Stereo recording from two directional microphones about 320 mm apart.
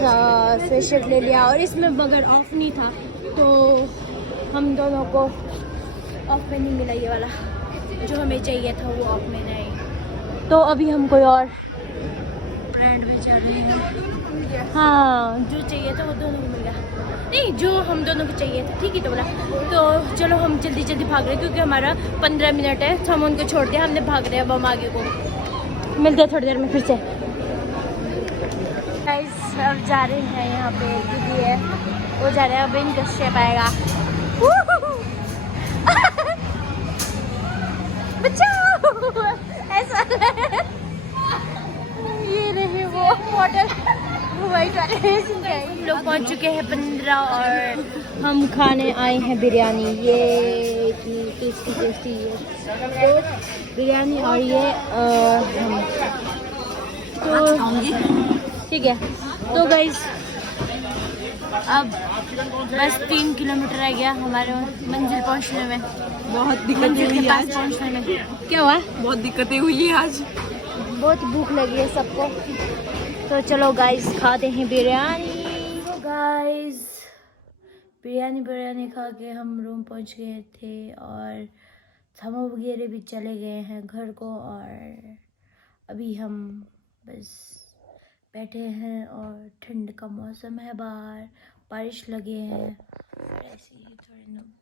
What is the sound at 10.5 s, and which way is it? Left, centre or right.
A woman's voice, centre.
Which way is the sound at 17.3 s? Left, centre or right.
Centre.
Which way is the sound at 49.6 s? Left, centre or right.
Centre.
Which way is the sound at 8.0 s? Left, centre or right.
Centre.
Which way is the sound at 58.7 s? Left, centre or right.
Centre.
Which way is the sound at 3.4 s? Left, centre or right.
Right.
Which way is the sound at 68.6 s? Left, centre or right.
Centre.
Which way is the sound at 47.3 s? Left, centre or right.
Centre.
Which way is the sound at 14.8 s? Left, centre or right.
Centre.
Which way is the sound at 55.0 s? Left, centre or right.
Centre.